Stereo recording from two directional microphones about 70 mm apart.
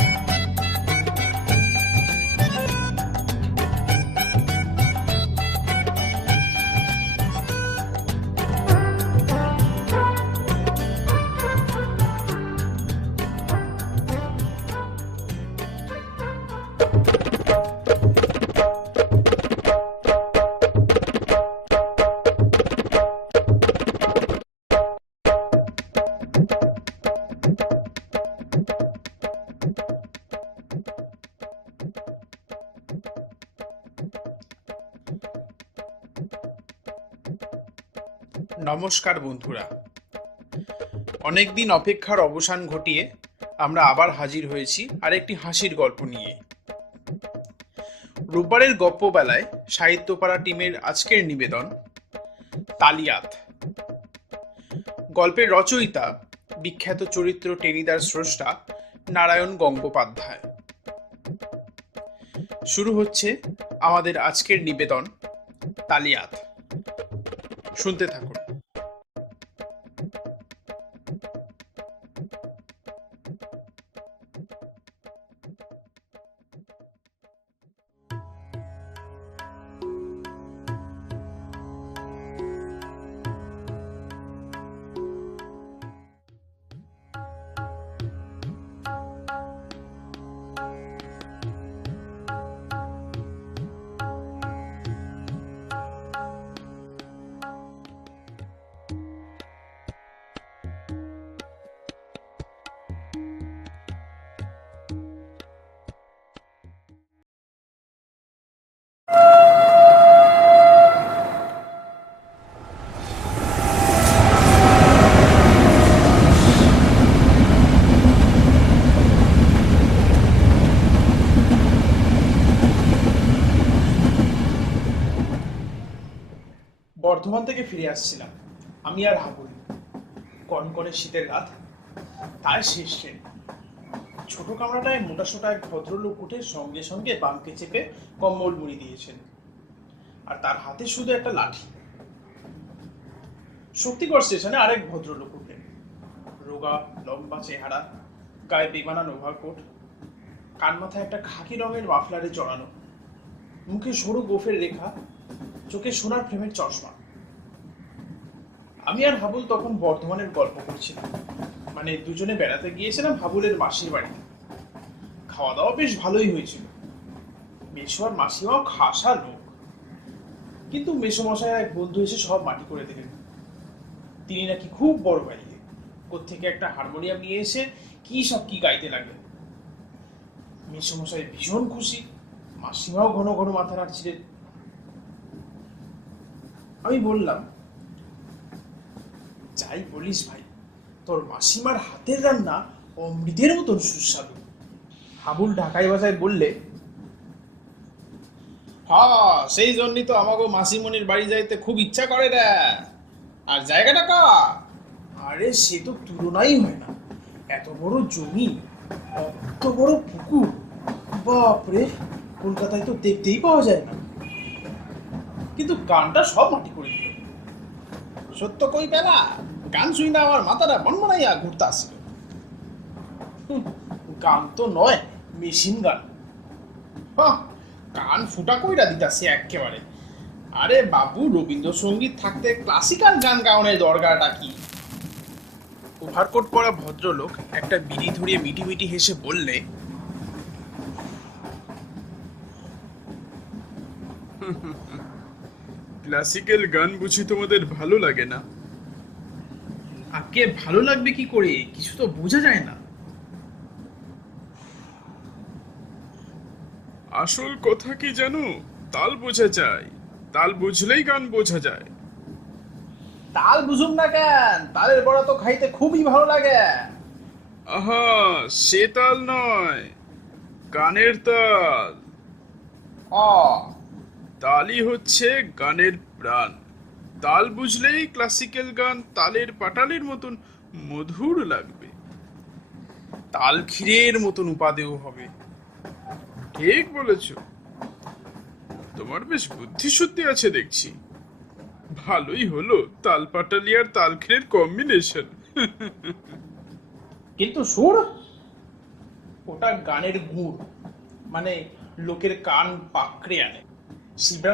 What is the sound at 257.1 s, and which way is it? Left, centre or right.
Speech, centre.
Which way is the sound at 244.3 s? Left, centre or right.
Centre.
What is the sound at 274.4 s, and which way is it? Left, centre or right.
A man's voice, centre.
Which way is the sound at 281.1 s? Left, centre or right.
Centre.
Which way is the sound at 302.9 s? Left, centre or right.
Left.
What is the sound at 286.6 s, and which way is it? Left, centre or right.
Speech, left.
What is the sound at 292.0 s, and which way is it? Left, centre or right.
A man's voice, centre.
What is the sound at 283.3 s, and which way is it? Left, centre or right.
A man's voice, centre.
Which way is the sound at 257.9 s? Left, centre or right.
Centre.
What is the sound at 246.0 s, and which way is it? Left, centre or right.
Speech, centre.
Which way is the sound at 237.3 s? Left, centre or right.
Left.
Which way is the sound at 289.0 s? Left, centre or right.
Centre.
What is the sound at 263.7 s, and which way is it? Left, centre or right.
A man's voice, left.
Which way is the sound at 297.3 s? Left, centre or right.
Left.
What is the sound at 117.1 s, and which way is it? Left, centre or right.
Vehicle, centre.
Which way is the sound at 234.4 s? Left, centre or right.
Centre.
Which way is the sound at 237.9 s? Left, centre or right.
Centre.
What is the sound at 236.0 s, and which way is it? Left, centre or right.
Speech, centre.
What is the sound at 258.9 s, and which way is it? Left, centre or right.
A man's voice, centre.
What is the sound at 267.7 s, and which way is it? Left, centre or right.
A man's voice, left.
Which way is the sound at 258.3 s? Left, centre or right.
Centre.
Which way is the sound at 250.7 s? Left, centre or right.
Centre.